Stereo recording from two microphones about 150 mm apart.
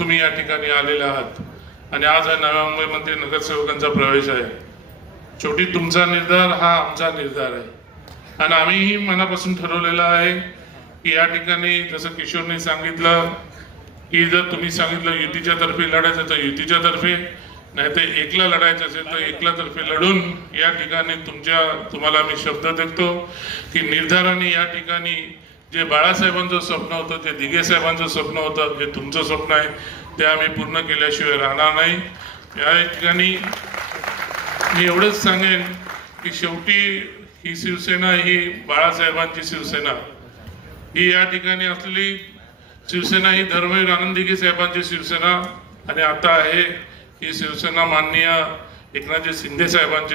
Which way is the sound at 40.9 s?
55° left (ahead or behind).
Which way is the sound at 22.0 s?
55° left (ahead or behind).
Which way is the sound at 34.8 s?
55° left (ahead or behind).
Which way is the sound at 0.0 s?
60° left (ahead or behind).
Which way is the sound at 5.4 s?
60° left (ahead or behind).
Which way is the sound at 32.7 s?
55° left (ahead or behind).